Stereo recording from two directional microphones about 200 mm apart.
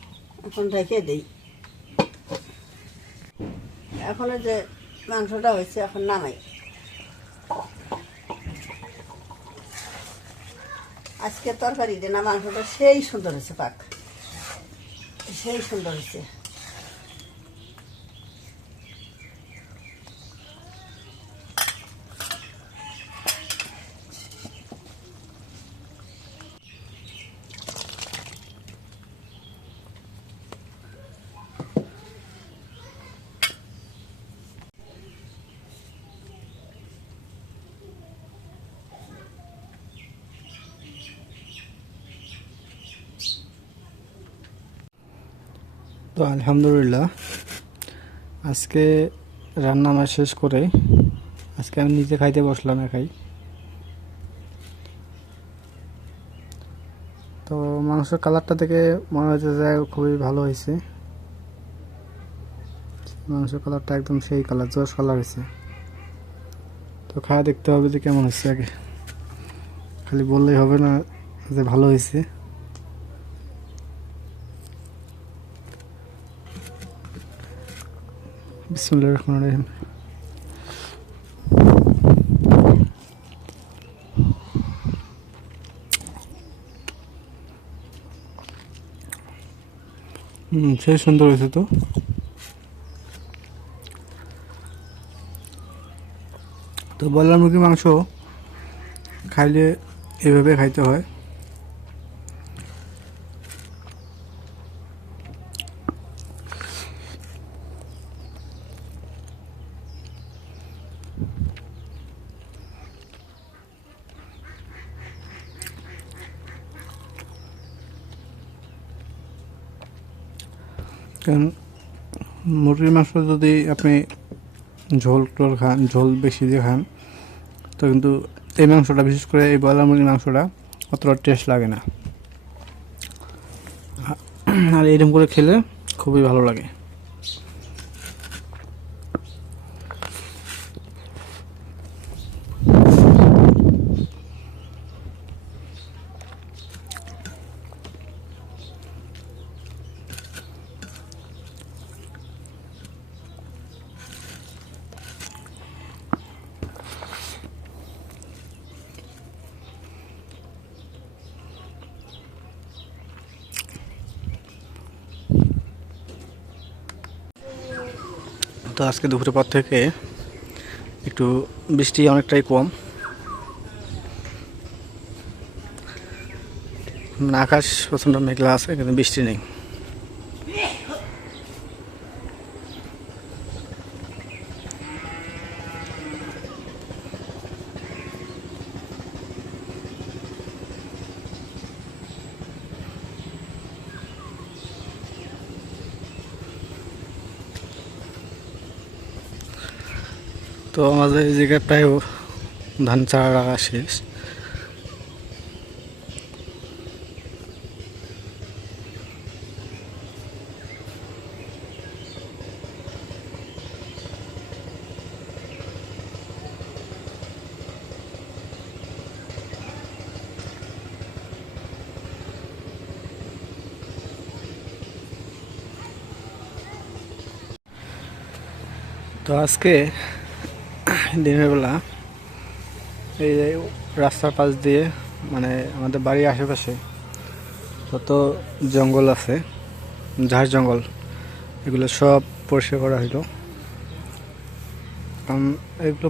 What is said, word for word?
এখন রেখে দিই। এখন যে মাংসটা হয়েছে এখন নামাই। আজকে তরকারি দিয়ে না মাংসটা সেই সুন্দর হয়েছে, পাক সেই সুন্দর হয়েছে। তো আলহামদুলিল্লাহ আজকে রান্না আমার শেষ করে আজকে আমি নিজে খাইতে বসলাম একাই। তো মাংসের কালারটা থেকে মনে হচ্ছে যে খুবই ভালো হয়েছে। মাংসের কালারটা একদম সেই কালার, জোস কালার হয়েছে। তো খাওয়া দেখতে হবে যে কেমন হচ্ছে, আগে খালি বললেই হবে না যে ভালো হয়েছে। বিসমিল্লাহির রহমানির রহিম। হুম সেই সুন্দর হয়েছে। তো তো ব্রয়লার মুরগির মাংস খাইলে এভাবে খাইতে হয়। কারণ মুরগির মাংস যদি আপনি ঝোল টোল খান, ঝোল বেশি দিয়ে খান, তো কিন্তু এই মাংসটা বিশেষ করে এই ব্রয়লার মুরগির মাংসটা অতটা টেস্ট লাগে না। আর এরকম করে খেলে খুবই ভালো লাগে। তো আজকে দুপুরের পর থেকে একটু বৃষ্টি অনেকটাই কম, আকাশ প্রচণ্ড মেঘলা আছে কিন্তু বৃষ্টি নেই। তো আমাদের এই জায়গায় প্রায় ধান চারা রাখা শেষ। তো আজকে দিনের বেলা এই রাস্তার পাশ দিয়ে মানে আমাদের বাড়ির আশেপাশে যত জঙ্গল আছে, ঝাড় জঙ্গল, এগুলো সব পরিষ্কার করা হলো। কারণ এগুলো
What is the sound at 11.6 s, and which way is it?
Speech, 30° left (ahead or behind).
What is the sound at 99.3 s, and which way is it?
Speech, 50° right (ahead or behind).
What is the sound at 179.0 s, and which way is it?
Speech, centre (ahead or behind).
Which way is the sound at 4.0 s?
30° left (ahead or behind).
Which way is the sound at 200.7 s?
10° right (ahead or behind).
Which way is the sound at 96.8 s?
45° right (ahead or behind).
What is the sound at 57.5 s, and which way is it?
Speech, 20° right (ahead or behind).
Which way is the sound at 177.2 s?
Centre (ahead or behind).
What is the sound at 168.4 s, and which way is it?
Speech, centre (ahead or behind).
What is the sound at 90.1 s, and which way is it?
Speech, 40° right (ahead or behind).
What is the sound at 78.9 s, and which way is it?
Speech, 60° right (ahead or behind).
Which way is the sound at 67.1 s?
30° right (ahead or behind).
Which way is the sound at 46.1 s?
40° right (ahead or behind).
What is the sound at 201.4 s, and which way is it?
Speech, 5° right (ahead or behind).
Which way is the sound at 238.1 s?
20° left (ahead or behind).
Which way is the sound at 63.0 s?
20° right (ahead or behind).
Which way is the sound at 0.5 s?
30° left (ahead or behind).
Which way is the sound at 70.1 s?
55° right (ahead or behind).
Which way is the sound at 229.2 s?
5° right (ahead or behind).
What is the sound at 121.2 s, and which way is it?
Speech, 50° right (ahead or behind).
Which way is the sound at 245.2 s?
5° left (ahead or behind).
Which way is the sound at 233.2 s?
10° right (ahead or behind).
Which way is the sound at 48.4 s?
40° right (ahead or behind).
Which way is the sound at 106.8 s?
60° right (ahead or behind).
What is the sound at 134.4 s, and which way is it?
Speech, 55° right (ahead or behind).